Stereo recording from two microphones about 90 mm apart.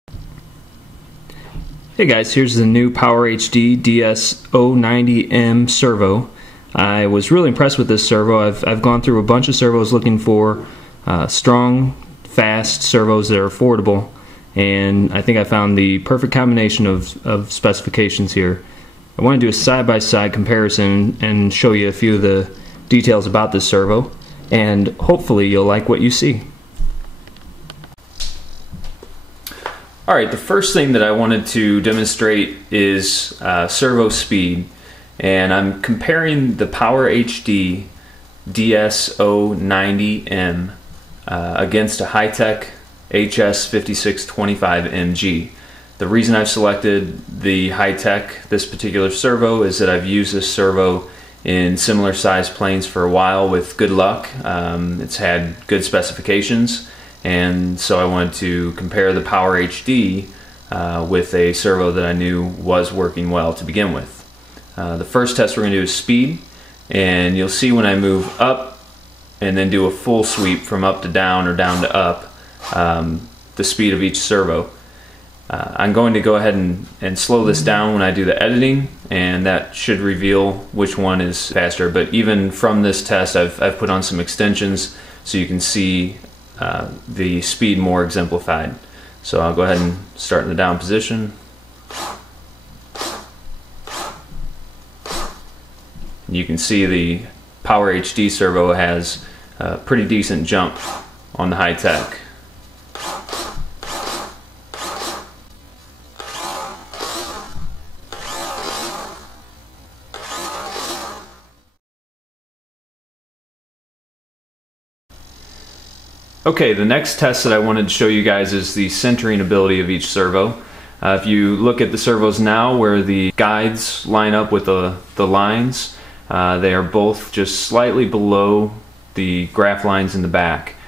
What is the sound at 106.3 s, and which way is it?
Chainsaw, centre (ahead or behind).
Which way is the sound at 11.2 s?
35° left (ahead or behind).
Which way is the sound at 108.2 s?
Centre (ahead or behind).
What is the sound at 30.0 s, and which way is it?
Speech, centre (ahead or behind).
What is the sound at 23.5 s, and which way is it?
Speech, 15° left (ahead or behind).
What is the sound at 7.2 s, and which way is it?
Speech, 35° left (ahead or behind).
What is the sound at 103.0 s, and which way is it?
Wood, centre (ahead or behind).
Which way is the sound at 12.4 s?
30° left (ahead or behind).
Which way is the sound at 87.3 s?
Centre (ahead or behind).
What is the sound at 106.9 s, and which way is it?
Music, centre (ahead or behind).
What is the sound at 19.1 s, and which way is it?
Speech, 35° left (ahead or behind).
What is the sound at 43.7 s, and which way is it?
Speech, 5° left (ahead or behind).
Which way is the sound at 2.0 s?
30° left (ahead or behind).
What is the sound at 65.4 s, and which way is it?
Speech, 5° left (ahead or behind).